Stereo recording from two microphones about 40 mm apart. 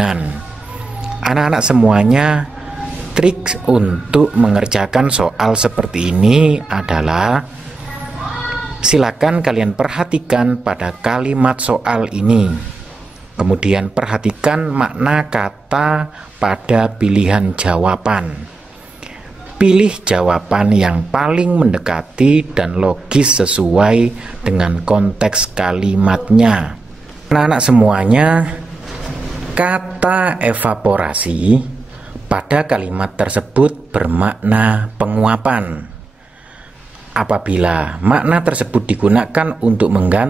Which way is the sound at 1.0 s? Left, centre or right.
Centre.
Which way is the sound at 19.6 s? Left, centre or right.
Right.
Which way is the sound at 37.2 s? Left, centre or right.
Right.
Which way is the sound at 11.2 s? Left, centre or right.
Right.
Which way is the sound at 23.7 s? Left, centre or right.
Right.